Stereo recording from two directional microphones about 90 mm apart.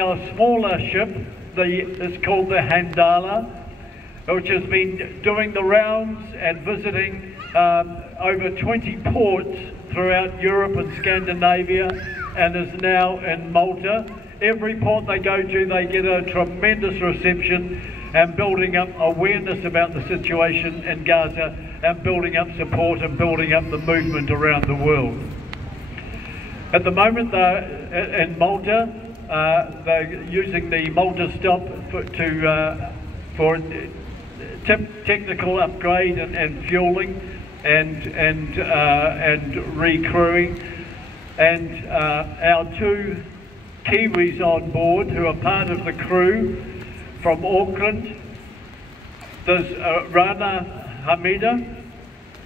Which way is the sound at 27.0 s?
25° right (ahead or behind).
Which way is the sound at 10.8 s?
30° right (ahead or behind).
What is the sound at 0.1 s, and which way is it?
A man's voice, 25° right (ahead or behind).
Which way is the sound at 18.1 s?
25° right (ahead or behind).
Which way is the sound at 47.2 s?
25° right (ahead or behind).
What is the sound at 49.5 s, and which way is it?
Speech, 25° right (ahead or behind).